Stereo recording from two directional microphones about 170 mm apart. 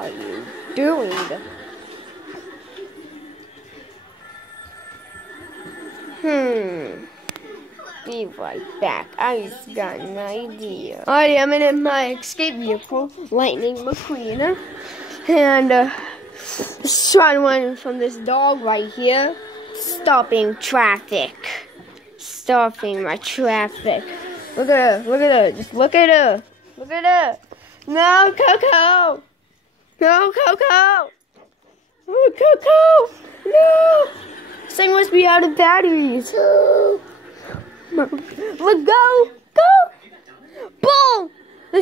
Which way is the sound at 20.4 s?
Centre (ahead or behind).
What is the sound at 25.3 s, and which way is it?
Speech, 30° left (ahead or behind).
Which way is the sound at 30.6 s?
60° left (ahead or behind).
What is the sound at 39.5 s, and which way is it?
Speech, 5° left (ahead or behind).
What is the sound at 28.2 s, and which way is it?
Speech, 45° left (ahead or behind).